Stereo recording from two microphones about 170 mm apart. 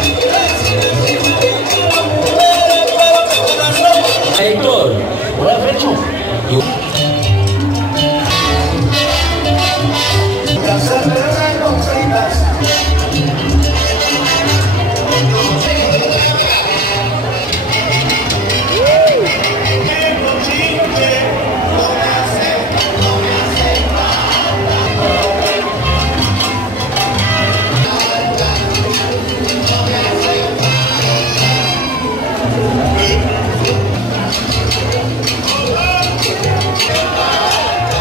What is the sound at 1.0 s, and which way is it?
Music, 65° left (ahead or behind).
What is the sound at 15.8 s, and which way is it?
Music, 65° left (ahead or behind).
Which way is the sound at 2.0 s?
10° left (ahead or behind).